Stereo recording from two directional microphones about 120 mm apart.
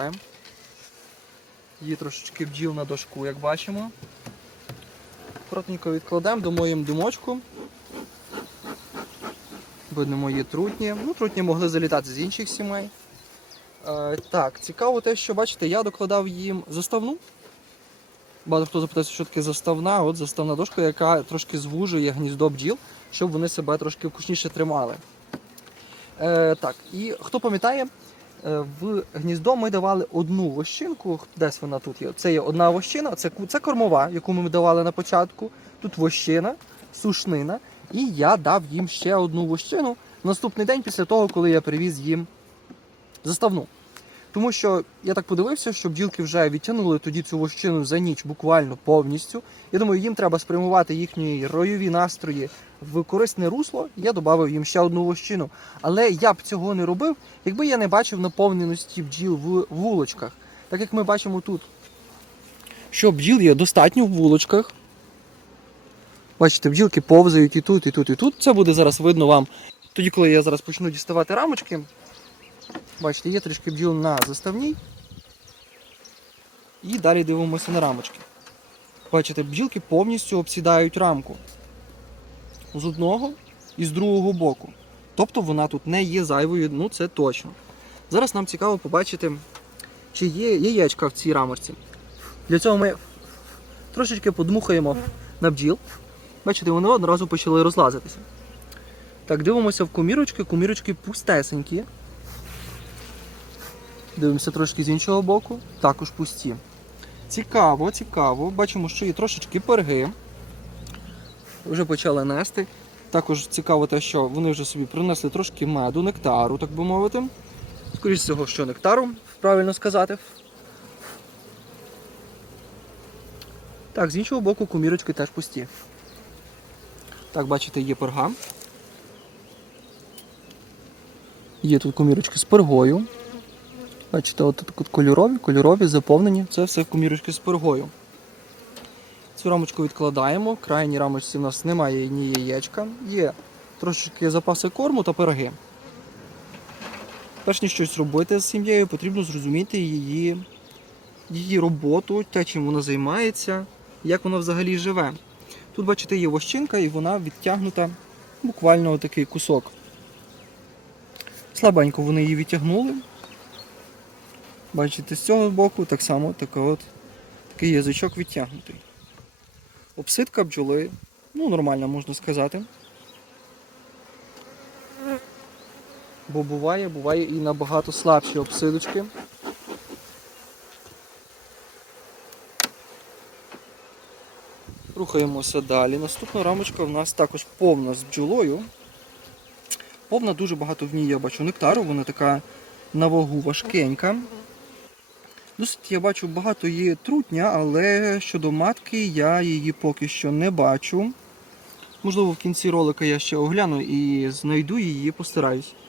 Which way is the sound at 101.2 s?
45° right (ahead or behind).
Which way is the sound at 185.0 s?
50° right (ahead or behind).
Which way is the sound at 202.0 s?
65° right (ahead or behind).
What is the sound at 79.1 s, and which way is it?
Speech, 70° right (ahead or behind).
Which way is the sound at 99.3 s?
15° right (ahead or behind).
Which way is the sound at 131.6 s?
45° right (ahead or behind).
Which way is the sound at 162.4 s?
90° right.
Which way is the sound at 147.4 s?
75° right (ahead or behind).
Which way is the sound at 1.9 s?
30° right (ahead or behind).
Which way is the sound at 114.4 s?
65° right (ahead or behind).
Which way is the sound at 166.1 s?
90° right.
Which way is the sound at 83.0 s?
75° right (ahead or behind).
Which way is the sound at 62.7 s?
90° right.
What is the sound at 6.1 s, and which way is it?
Speech, 40° right (ahead or behind).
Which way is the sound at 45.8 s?
30° right (ahead or behind).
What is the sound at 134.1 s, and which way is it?
Speech, 35° right (ahead or behind).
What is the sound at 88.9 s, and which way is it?
Speech, 40° right (ahead or behind).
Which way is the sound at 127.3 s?
45° right (ahead or behind).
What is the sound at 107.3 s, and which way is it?
Speech, 55° right (ahead or behind).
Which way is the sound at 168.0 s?
90° right.